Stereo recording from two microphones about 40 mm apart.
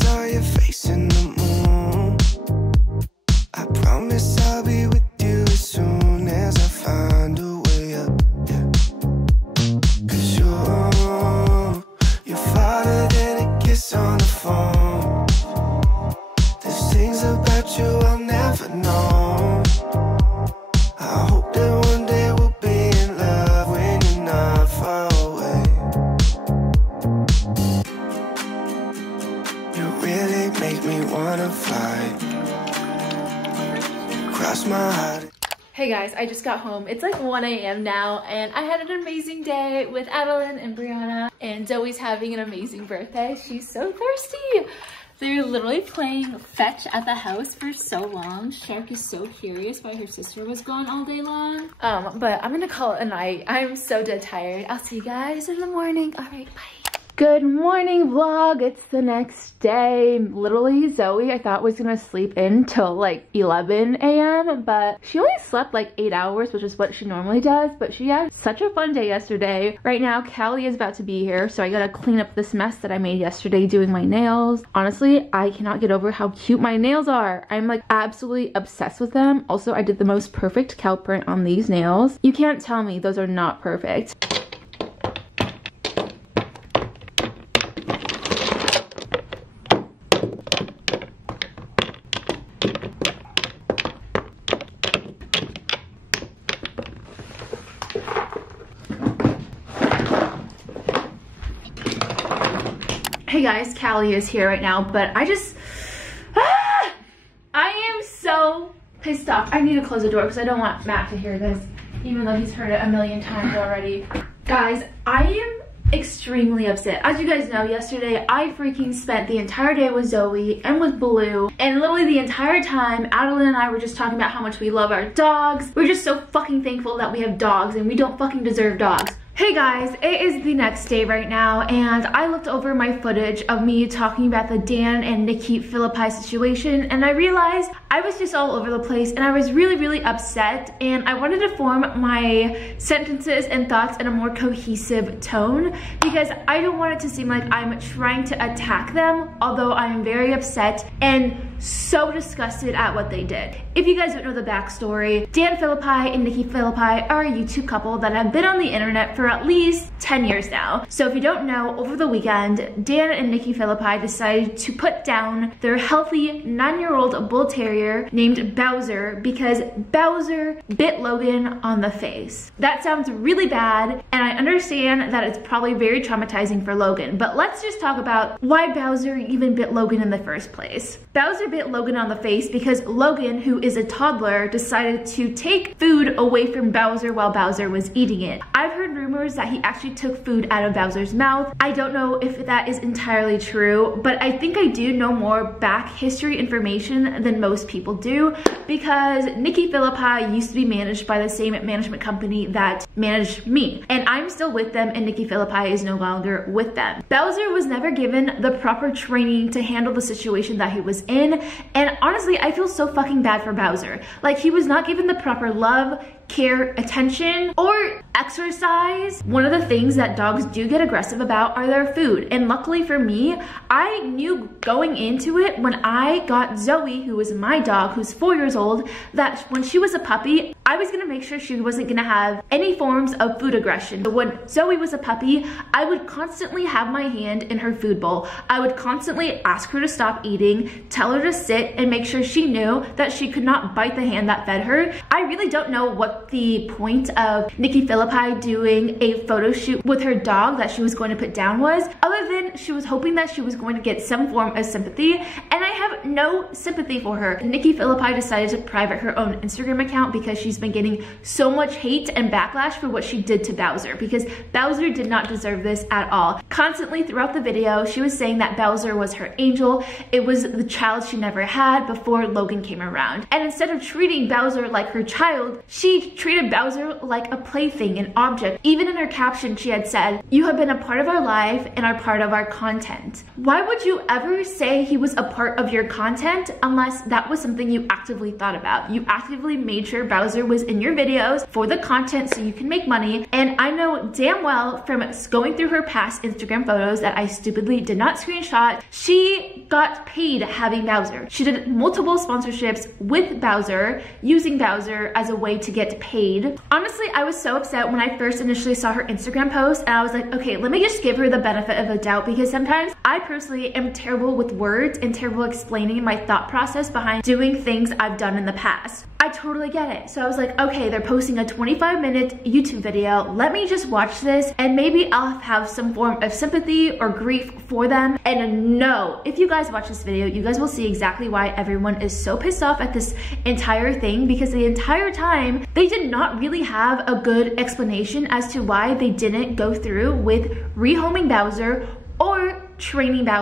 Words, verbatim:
Saw your face in the moon. I promise I'll be with you as soon as I find a way up, yeah. Cause you're, you're farther than a kiss on the phone. There's things about you I'll never know. I hope that one day we'll be in love when you're not far away. You really make me wanna fly. Cross my heart. Hey guys, I just got home. It's like one A M now, and I had an amazing day with Adeline and Brianna, and Zoe's having an amazing birthday. She's so thirsty. They're literally playing fetch at the house for so long. Shark is so curious why her sister was gone all day long. Um, but I'm gonna call it a night. I'm so dead tired. I'll see you guys in the morning. All right, bye. Good morning, vlog. It's the next day. Literally, Zoe I thought was gonna sleep in till like eleven A M but she only slept like eight hours, which is what she normally does. But she had such a fun day yesterday. Right now, Callie is about to be here, so I gotta clean up this mess that I made yesterday doing my nails. Honestly, I cannot get over how cute my nails are. I'm like absolutely obsessed with them. Also, I did the most perfect cow print on these nails. You can't tell me those are not perfect. Hey guys, Callie is here right now, but I just, ah, I am so pissed off. I need to close the door because I don't want Matt to hear this, even though he's heard it a million times already. Guys, I am extremely upset. As you guys know, yesterday I freaking spent the entire day with Zoe and with Blue, and literally the entire time Adeline and I were just talking about how much we love our dogs. We're just so fucking thankful that we have dogs, and we don't fucking deserve dogs. Hey guys, it is the next day right now, and I looked over my footage of me talking about the Dan and Nikki Phillippi situation, and I realized I was just all over the place, and I was really, really upset, and I wanted to form my sentences and thoughts in a more cohesive tone, because I don't want it to seem like I'm trying to attack them, although I'm very upset and so disgusted at what they did. If you guys don't know the backstory, Dan Phillippi and Nikki Phillippi are a YouTube couple that have been on the internet for at least ten years now. So if you don't know, over the weekend, Dan and Nikki Phillippi decided to put down their healthy nine-year-old bull terrier named Bowser because Bowser bit Logan on the face. That sounds really bad, and I understand that it's probably very traumatizing for Logan, but let's just talk about why Bowser even bit Logan in the first place. Bowser bit Logan on the face because Logan, who is a toddler, decided to take food away from Bowser while Bowser was eating it. I've heard rumors that he actually took food out of Bowser's mouth. I don't know if that is entirely true, but I think I do know more back history information than most people do, because Nikki Phillippi used to be managed by the same management company that managed me, and I'm still with them and Nikki Phillippi is no longer with them. Bowser was never given the proper training to handle the situation that he was in, and honestly I feel so fucking bad for Bowser. Like, he was not given the proper love, care, attention, or exercise. One of the things that dogs do get aggressive about are their food, and luckily for me, I knew going into it when I got Zoe, who is my dog, who's four years old, that when she was a puppy, I was gonna make sure she wasn't gonna have any forms of food aggression. But when Zoe was a puppy, I would constantly have my hand in her food bowl. I would constantly ask her to stop eating, tell her to sit, and make sure she knew that she could not bite the hand that fed her. I really don't know what the point of Nikki Phillippi doing a photo shoot with her dog that she was going to put down was, other than she was hoping that she was going to get some form of sympathy, and I have no sympathy for her. Nikki Phillippi decided to private her own Instagram account because she's been getting so much hate and backlash for what she did to Bowser, because Bowser did not deserve this at all. Constantly throughout the video, she was saying that Bowser was her angel. It was the child she never had before Logan came around. And instead of treating Bowser like her child, she treated Bowser like a plaything, an object. Even in her caption, she had said, "You have been a part of our life and are part of our content." Why would you ever say he was a part of your content unless that was something you actively thought about? You actively made sure Bowser was in your videos for the content so you can make money. And I know damn well from going through her past Instagram photos that I stupidly did not screenshot, she got paid having Bowser. She did multiple sponsorships with Bowser, using Bowser as a way to get paid. Honestly, I was so upset when I first initially saw her Instagram post, and I was like, okay, let me just give her the benefit of the doubt, because sometimes I personally am terrible with words and terrible explaining my thought process behind doing things I've done in the past. I totally get it. So I was like, okay, they're posting a twenty-five minute YouTube video. Let me just watch this and maybe I'll have some form of sympathy or grief for them. And no, if you guys watch this video, you guys will see exactly why everyone is so pissed off at this entire thing, because the entire time they did not really have a good explanation as to why they didn't go through with rehoming Bowser or training Bowser.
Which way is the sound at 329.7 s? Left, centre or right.
Right.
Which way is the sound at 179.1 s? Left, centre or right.
Centre.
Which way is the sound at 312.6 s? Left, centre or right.
Right.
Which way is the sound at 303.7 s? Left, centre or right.
Right.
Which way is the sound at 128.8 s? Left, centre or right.
Centre.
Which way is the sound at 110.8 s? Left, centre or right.
Right.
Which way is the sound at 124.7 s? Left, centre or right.
Centre.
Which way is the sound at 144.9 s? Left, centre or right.
Centre.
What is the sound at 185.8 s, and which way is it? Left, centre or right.
A woman's voice, centre.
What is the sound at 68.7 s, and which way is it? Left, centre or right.
A woman's voice, left.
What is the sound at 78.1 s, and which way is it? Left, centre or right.
A woman's voice, centre.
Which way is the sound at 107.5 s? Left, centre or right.
Centre.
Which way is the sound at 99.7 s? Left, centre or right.
Left.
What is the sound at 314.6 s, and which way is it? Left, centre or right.
A woman's voice, right.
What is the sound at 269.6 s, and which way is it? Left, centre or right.
A woman's voice, right.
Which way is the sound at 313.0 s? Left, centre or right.
Centre.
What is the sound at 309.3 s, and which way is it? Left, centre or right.
A woman's voice, right.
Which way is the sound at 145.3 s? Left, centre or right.
Centre.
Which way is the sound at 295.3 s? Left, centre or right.
Right.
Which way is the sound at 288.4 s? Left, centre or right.
Centre.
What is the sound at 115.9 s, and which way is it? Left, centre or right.
A woman's voice, right.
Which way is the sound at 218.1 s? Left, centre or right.
Centre.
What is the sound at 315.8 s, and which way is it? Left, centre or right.
A woman's voice, centre.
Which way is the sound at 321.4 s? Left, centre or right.
Right.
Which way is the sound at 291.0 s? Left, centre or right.
Centre.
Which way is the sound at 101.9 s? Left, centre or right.
Right.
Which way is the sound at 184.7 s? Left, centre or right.
Right.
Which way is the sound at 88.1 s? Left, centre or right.
Left.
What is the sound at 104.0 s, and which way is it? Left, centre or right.
A woman's voice, right.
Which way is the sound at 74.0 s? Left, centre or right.
Centre.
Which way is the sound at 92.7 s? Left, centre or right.
Right.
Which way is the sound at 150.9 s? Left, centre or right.
Centre.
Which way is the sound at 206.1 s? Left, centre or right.
Centre.